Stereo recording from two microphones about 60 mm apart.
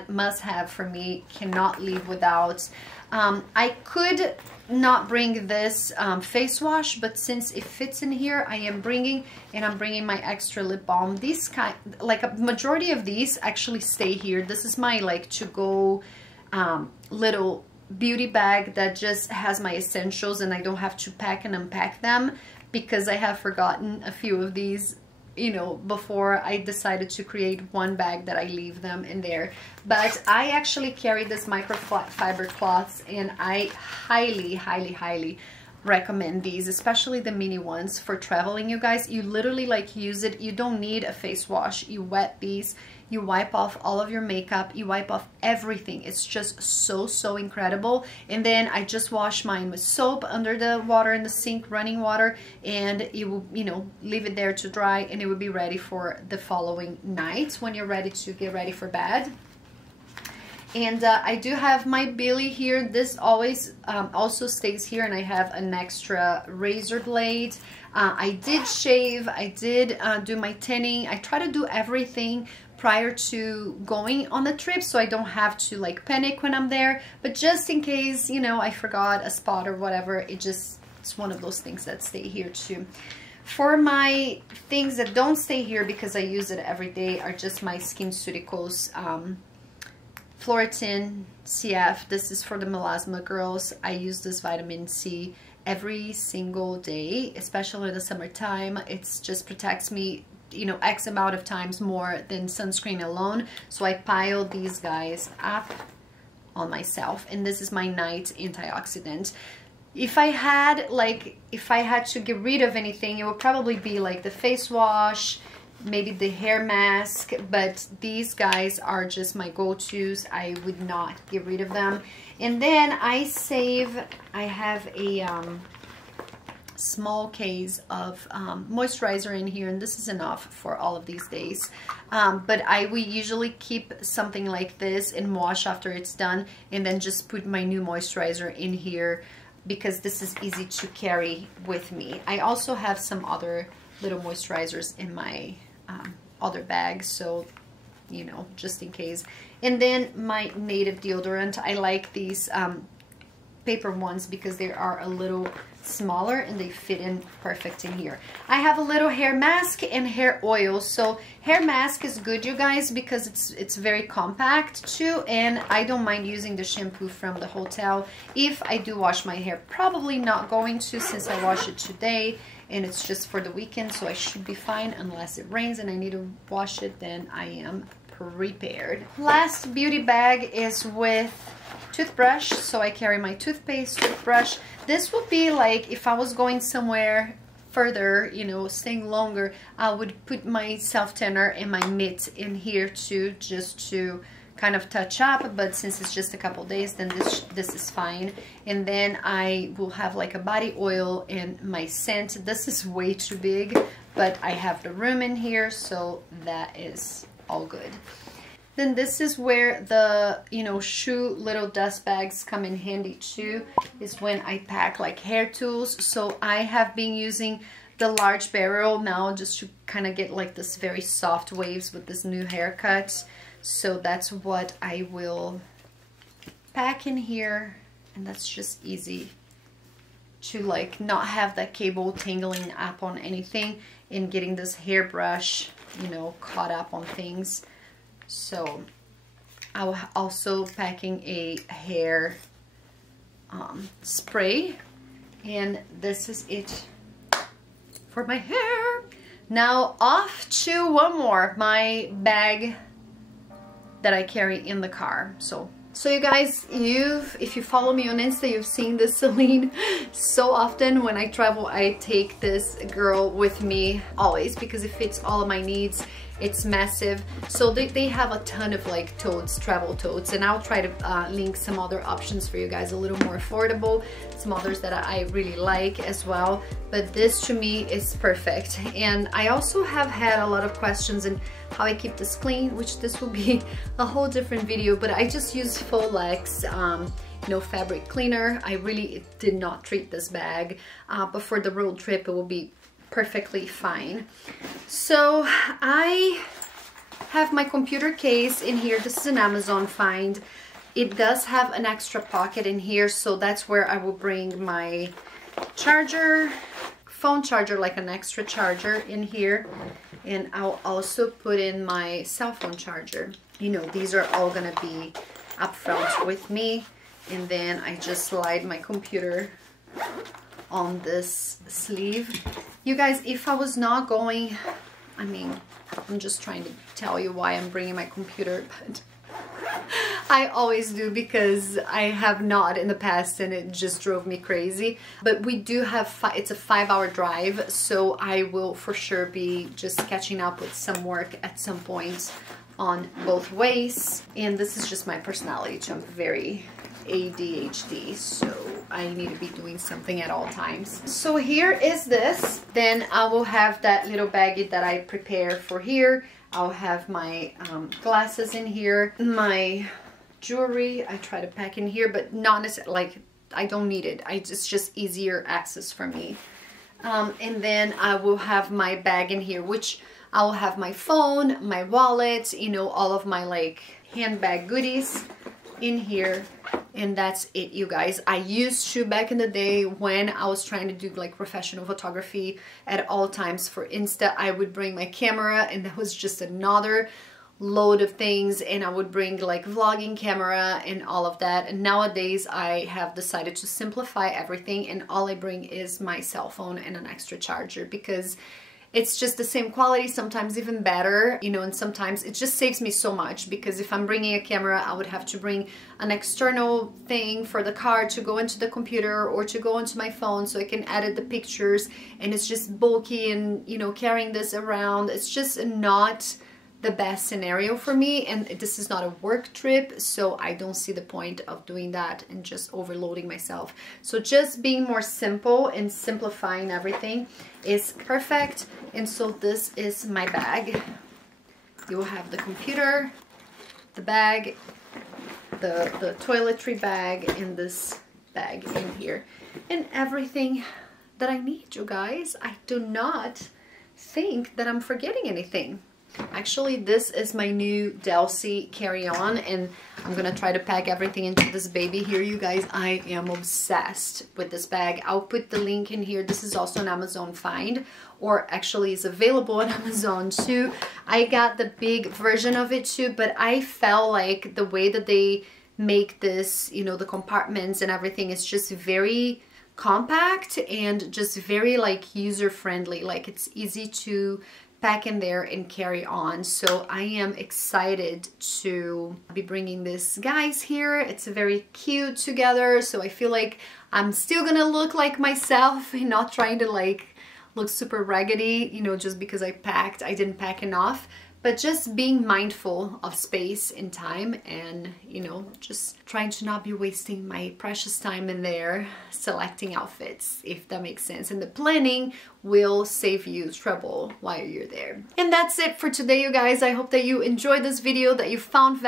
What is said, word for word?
must have for me, cannot live without. Um, I could not bring this um, face wash, but since it fits in here, I am bringing, and I'm bringing my extra lip balm. These kind, like a majority of these actually stay here. This is my like to go um, little beauty bag that just has my essentials, and I don't have to pack and unpack them, because I have forgotten a few of these, you know, before I decided to create one bag that I leave them in there. But I actually carry this microfiber cloths, and I highly, highly, highly recommend these, especially the mini ones for traveling, you guys. You literally like use it. You don't need a face wash. You wet these, you wipe off all of your makeup, you wipe off everything. It's just so, so incredible. And then I just wash mine with soap under the water in the sink, running water, and you will, you know, leave it there to dry, and it will be ready for the following night when you're ready to get ready for bed. And uh, I do have my Billie here. This always um, also stays here, and I have an extra razor blade. Uh, I did shave, I did uh, do my tinning. I try to do everything prior to going on the trip, so I don't have to like panic when I'm there. But just in case, you know, I forgot a spot or whatever, it just, it's one of those things that stay here too. For my things that don't stay here because I use it every day are just my SkinCeuticals um, Phloretin C F. This is for the melasma girls. I use this vitamin C every single day, especially in the summertime. It just protects me, you know, X amount of times more than sunscreen alone. So I pile these guys up on myself, and this is my night antioxidant. If I had like, if I had to get rid of anything, it would probably be like the face wash, maybe the hair mask, but these guys are just my go-tos. I would not get rid of them. And then I save, I have a um, small case of um, moisturizer in here, and this is enough for all of these days. Um, but I we usually keep something like this and wash after it's done, and then just put my new moisturizer in here, because this is easy to carry with me. I also have some other little moisturizers in my um, other bag, so you know, just in case. And then my native deodorant. I like these um, paper ones because they are a little smaller and they fit in perfect in here. I have a little hair mask and hair oil. So hair mask is good, you guys, because it's it's very compact too, and I don't mind using the shampoo from the hotel if I do wash my hair. Probably not going to, since I wash it today and it's just for the weekend, so I should be fine unless it rains and I need to wash it. Then I am prepared. Last beauty bag is with toothbrush, so I carry my toothpaste, toothbrush. This would be like if I was going somewhere further, you know, staying longer, I would put my self-tanner and my mitt in here too, just to kind of touch up. But since it's just a couple days, then this this is fine. And then I will have like a body oil and my scent. This is way too big, but I have the room in here, so that is all good. Then this is where the, you know, shoe little dust bags come in handy too, is when I pack like hair tools. So I have been using the large barrel now just to kind of get like this very soft waves with this new haircut. So that's what I will pack in here, and that's just easy to like not have that cable tangling up on anything and getting this hairbrush, you know, caught up on things. So I'll also packing a hair um, spray, and this is it for my hair. Now off to one more, my bag that I carry in the car. So So you guys, you've, if you follow me on Insta, you've seen this Celine so often. When I travel, I take this girl with me always because it fits all of my needs. It's massive. So they, they have a ton of like totes, travel totes, and I'll try to uh, link some other options for you guys, a little more affordable, some others that I really like as well. But this to me is perfect. And I also have had a lot of questions in how I keep this clean, which this will be a whole different video, but I just use Folex um, you know, fabric cleaner. I really did not treat this bag, uh, but for the road trip it will be perfectly fine. So I have my computer case in here. This is an Amazon find. It does have an extra pocket in here, so that's where I will bring my charger, phone charger, like an extra charger in here. And I'll also put in my cell phone charger. You know, these are all gonna be up front with me. And then I just slide my computer on this sleeve. You guys, if I was not going, I mean, I'm just trying to tell you why I'm bringing my computer, but I always do because I have not in the past and it just drove me crazy. But we do have, fi it's a five hour drive, so I will for sure be just catching up with some work at some point on both ways. And this is just my personality too. I'm very A D H D, so I need to be doing something at all times. So here is this. Then I will have that little baggie that I prepare for here. I'll have my um, glasses in here, my jewelry. I try to pack in here, but not necessarily, like, I don't need it. I just, just easier access for me. Um, and then I will have my bag in here, which I'll have my phone, my wallet, you know, all of my like handbag goodies in here. And that's it, you guys. I used to, back in the day when I was trying to do like professional photography at all times for Insta, I would bring my camera, and that was just another load of things, and I would bring like vlogging camera and all of that. And nowadays I have decided to simplify everything, and all I bring is my cell phone and an extra charger, because it's just the same quality, sometimes even better, you know, and sometimes it just saves me so much, because if I'm bringing a camera, I would have to bring an external thing for the car to go into the computer or to go into my phone so I can edit the pictures, and it's just bulky, and, you know, carrying this around, it's just not the best scenario for me. And this is not a work trip, so I don't see the point of doing that and just overloading myself. So just being more simple and simplifying everything is perfect. And so this is my bag. You will have the computer, the bag, the, the toiletry bag, and this bag in here, and everything that I need, you guys. I do not think that I'm forgetting anything. Actually, this is my new Delsey carry-on, and I'm gonna try to pack everything into this baby here, you guys. I am obsessed with this bag. I'll put the link in here. This is also an Amazon find, or actually is available on Amazon too. I got the big version of it too, but I felt like the way that they make this, you know, the compartments and everything is just very compact and just very like user-friendly. Like, it's easy to pack in there and carry on. So I am excited to be bringing this guys here. It's very cute together, so I feel like I'm still gonna look like myself and not trying to like look super raggedy, you know, just because I packed, I didn't pack enough, but just being mindful of space and time, and, you know, just trying to not be wasting my precious time in there selecting outfits, if that makes sense. And the planning will save you trouble while you're there. And that's it for today, you guys. I hope that you enjoyed this video, that you found value.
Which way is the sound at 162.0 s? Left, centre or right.
Centre.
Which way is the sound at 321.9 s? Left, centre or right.
Left.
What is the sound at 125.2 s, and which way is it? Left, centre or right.
Speech, centre.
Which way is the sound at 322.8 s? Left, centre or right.
Centre.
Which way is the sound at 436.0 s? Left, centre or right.
Centre.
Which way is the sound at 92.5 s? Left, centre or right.
Centre.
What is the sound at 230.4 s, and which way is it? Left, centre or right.
A woman's voice, centre.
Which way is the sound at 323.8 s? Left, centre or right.
Centre.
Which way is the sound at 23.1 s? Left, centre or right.
Centre.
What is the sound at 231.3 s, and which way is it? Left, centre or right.
Speech, centre.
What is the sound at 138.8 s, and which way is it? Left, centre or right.
A woman's voice, centre.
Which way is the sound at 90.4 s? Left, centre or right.
Centre.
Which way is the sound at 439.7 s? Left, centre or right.
Centre.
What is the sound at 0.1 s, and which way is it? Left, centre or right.
Speech, centre.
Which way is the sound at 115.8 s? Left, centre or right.
Centre.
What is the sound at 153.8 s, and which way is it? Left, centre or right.
A woman's voice, centre.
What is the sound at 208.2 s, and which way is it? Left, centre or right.
A woman's voice, centre.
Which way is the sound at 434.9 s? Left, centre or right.
Left.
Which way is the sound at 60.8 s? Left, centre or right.
Centre.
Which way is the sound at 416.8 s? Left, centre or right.
Centre.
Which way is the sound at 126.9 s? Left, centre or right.
Centre.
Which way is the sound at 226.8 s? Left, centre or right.
Centre.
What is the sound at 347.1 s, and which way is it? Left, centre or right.
A woman's voice, centre.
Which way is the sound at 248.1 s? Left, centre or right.
Centre.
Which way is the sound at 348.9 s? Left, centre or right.
Centre.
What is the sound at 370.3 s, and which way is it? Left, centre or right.
Speech, centre.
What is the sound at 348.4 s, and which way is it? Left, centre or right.
Speech, left.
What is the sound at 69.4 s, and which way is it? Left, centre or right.
Speech, centre.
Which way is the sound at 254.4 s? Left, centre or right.
Centre.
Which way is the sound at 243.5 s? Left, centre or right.
Centre.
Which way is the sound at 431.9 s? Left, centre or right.
Centre.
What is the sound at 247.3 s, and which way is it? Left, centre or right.
Finger snapping, centre.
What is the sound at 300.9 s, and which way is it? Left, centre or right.
Speech, centre.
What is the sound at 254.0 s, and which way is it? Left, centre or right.
Speech, centre.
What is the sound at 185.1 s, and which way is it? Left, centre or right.
A woman's voice, centre.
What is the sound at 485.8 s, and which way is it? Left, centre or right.
Speech, centre.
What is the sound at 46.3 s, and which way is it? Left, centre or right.
Speech, centre.